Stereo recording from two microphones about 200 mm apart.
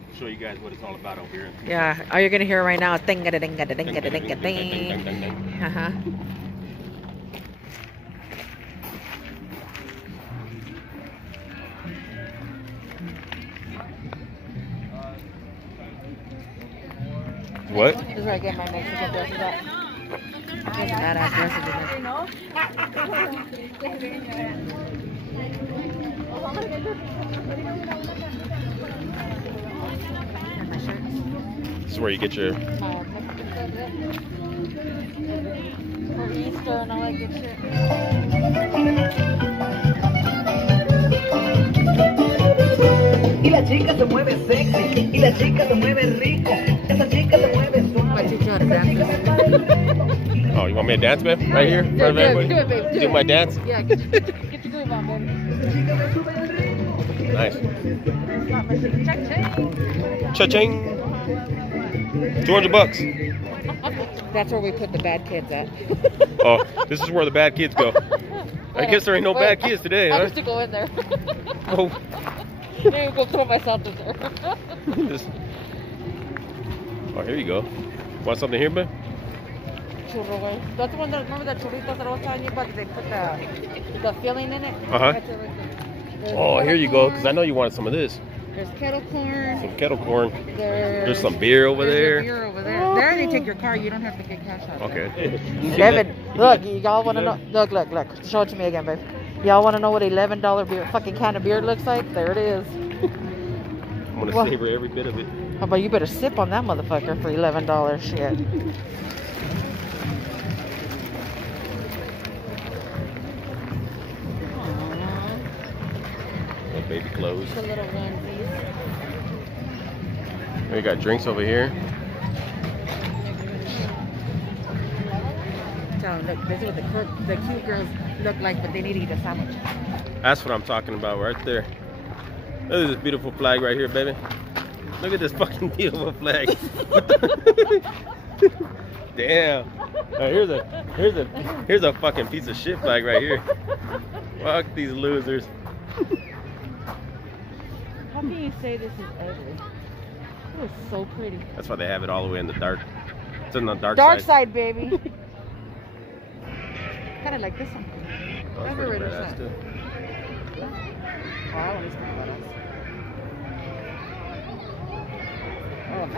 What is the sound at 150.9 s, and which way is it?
Speech, 20° right (ahead or behind).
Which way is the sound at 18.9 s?
65° left (ahead or behind).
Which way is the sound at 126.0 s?
45° left (ahead or behind).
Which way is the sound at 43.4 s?
25° right (ahead or behind).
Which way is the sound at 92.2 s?
55° left (ahead or behind).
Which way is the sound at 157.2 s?
30° left (ahead or behind).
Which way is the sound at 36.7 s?
30° left (ahead or behind).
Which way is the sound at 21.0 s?
50° left (ahead or behind).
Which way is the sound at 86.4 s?
15° left (ahead or behind).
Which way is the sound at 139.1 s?
15° left (ahead or behind).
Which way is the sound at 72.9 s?
35° left (ahead or behind).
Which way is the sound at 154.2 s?
20° right (ahead or behind).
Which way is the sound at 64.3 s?
45° left (ahead or behind).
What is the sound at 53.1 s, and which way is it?
Speech, 10° left (ahead or behind).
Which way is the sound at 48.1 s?
65° left (ahead or behind).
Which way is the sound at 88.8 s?
55° left (ahead or behind).